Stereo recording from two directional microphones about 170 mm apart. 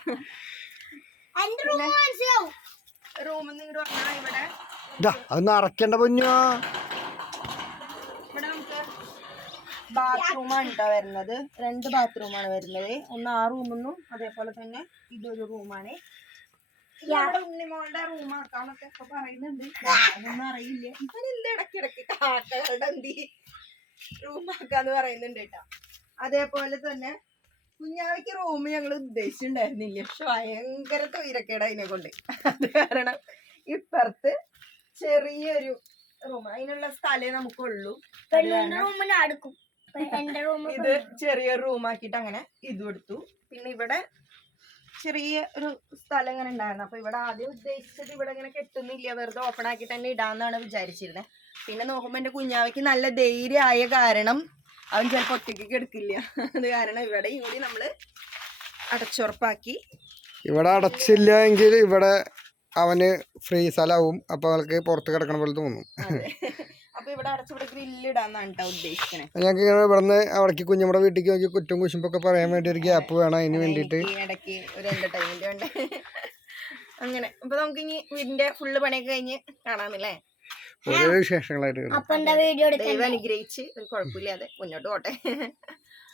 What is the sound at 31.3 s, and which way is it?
Speech, 30° right (ahead or behind).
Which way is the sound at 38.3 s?
85° left.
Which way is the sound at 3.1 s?
10° right (ahead or behind).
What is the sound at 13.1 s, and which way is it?
Speech, 5° right (ahead or behind).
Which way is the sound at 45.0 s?
40° right (ahead or behind).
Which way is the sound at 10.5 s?
30° left (ahead or behind).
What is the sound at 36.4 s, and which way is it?
Speech, 45° left (ahead or behind).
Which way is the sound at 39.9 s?
10° left (ahead or behind).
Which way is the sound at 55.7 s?
60° left (ahead or behind).